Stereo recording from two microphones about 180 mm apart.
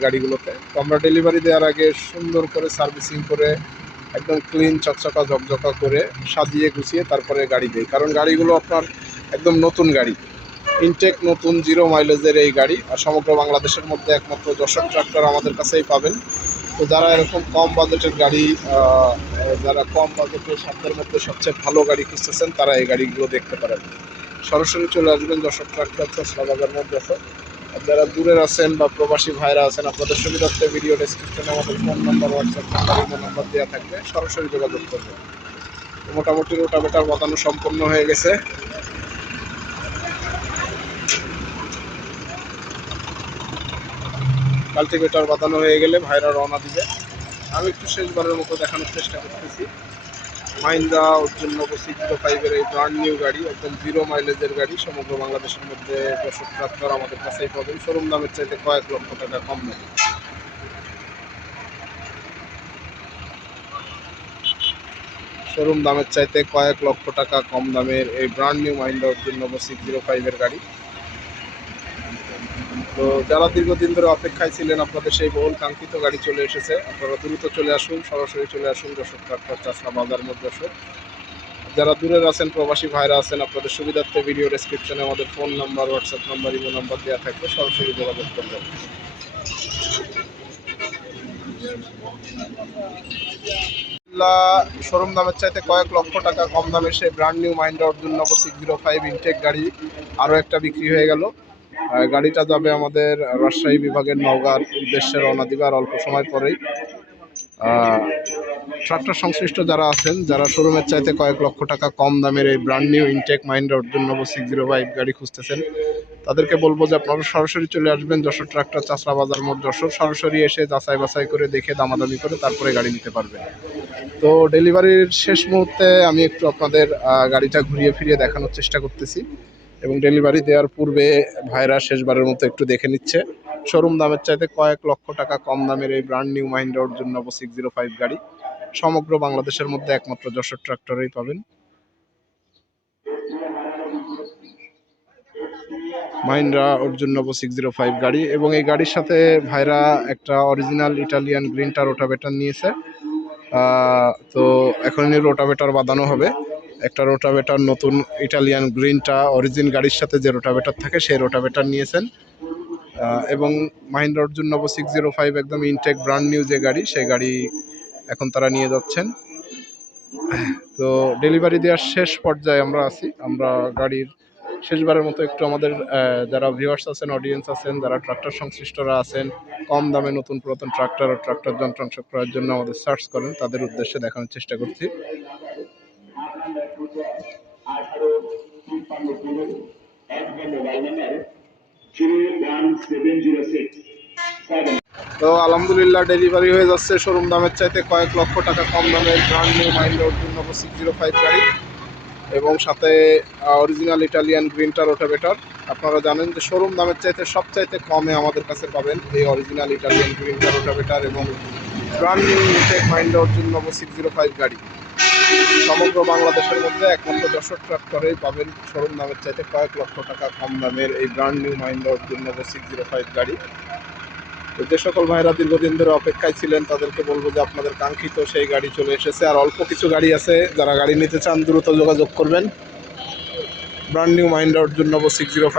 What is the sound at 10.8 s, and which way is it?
Speech, 45° right (ahead or behind).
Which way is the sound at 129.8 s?
5° right (ahead or behind).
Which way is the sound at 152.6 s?
10° left (ahead or behind).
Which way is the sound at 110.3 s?
25° left (ahead or behind).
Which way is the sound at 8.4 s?
10° left (ahead or behind).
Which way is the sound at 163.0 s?
5° right (ahead or behind).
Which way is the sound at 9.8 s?
10° right (ahead or behind).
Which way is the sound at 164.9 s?
Centre (ahead or behind).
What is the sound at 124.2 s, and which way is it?
Speech, 20° right (ahead or behind).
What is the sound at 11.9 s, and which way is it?
Speech, 30° right (ahead or behind).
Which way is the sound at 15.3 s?
10° right (ahead or behind).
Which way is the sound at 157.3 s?
15° left (ahead or behind).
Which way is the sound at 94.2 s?
5° left (ahead or behind).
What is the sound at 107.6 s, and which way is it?
Speech, 10° left (ahead or behind).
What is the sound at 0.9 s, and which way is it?
Speech, 5° right (ahead or behind).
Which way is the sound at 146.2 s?
5° right (ahead or behind).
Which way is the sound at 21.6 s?
5° right (ahead or behind).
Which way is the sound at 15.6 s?
35° right (ahead or behind).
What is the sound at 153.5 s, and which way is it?
Speech, 10° left (ahead or behind).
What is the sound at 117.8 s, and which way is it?
Speech, 10° right (ahead or behind).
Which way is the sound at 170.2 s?
Centre (ahead or behind).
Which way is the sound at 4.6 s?
10° right (ahead or behind).